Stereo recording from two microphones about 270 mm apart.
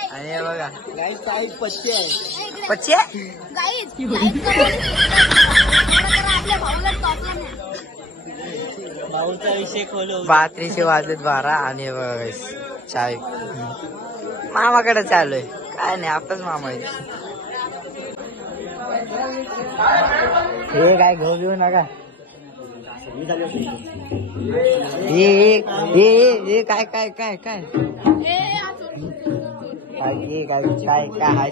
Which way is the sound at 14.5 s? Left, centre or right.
Centre.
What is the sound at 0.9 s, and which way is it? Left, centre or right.
A man's voice, left.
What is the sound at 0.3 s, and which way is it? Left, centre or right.
A man's voice, centre.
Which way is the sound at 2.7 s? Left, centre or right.
Centre.